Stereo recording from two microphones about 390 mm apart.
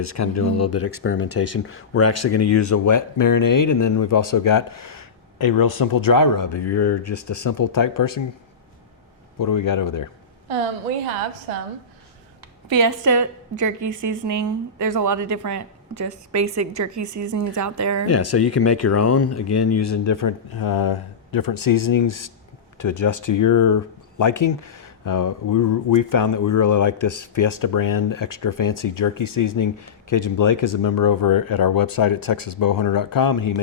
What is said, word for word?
Just kind of doing mm-hmm. a little bit of experimentation. We're actually going to use a wet marinade, and then we've also got a real simple dry rub. If you're just a simple type person, what do we got over there? Um, we have some Fiesta jerky seasoning. There's a lot of different just basic jerky seasonings out there. Yeah, so you can make your own, again, using different uh, different seasonings to adjust to your liking. Uh, we, we found that we really like this Fiesta brand extra fancy jerky seasoning. Cajun Blake is a member over at our website at texas bow hunter dot com. He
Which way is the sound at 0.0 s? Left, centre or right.
Left.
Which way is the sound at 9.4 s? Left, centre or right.
Left.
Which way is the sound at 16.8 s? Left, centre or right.
Right.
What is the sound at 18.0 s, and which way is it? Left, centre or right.
Speech, left.